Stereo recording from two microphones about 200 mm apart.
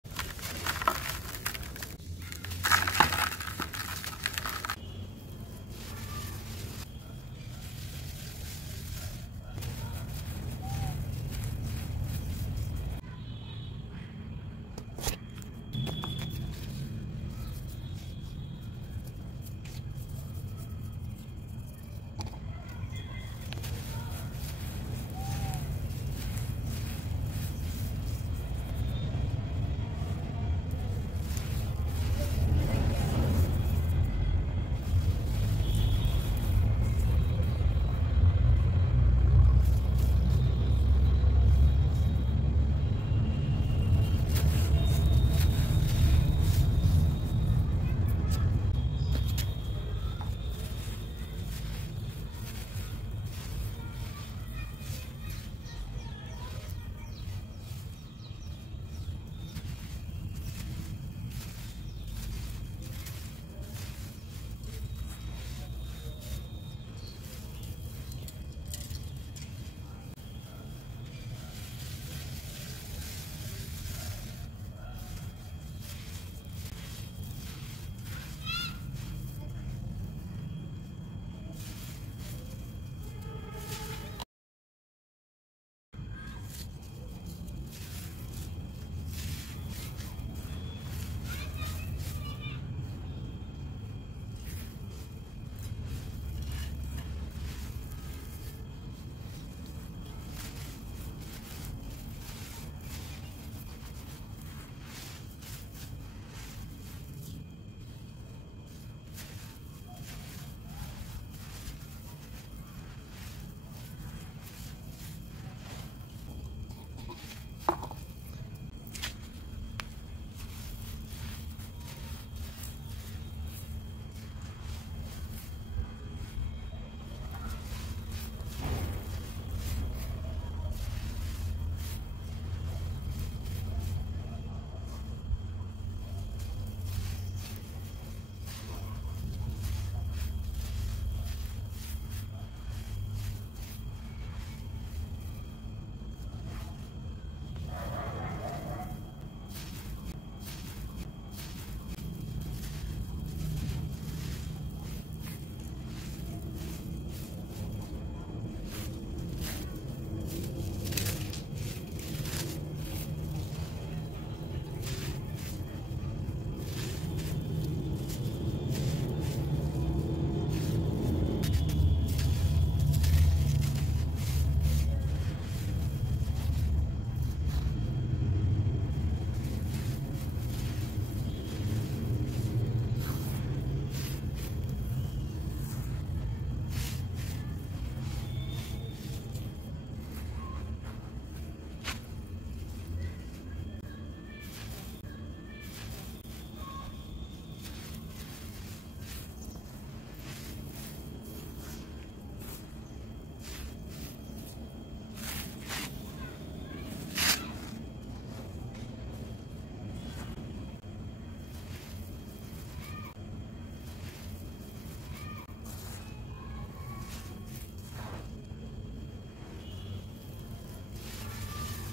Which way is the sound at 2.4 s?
15° left (ahead or behind).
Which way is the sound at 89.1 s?
Centre (ahead or behind).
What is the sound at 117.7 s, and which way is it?
Chopping, 20° right (ahead or behind).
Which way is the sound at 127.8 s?
Centre (ahead or behind).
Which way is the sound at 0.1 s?
Centre (ahead or behind).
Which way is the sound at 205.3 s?
5° right (ahead or behind).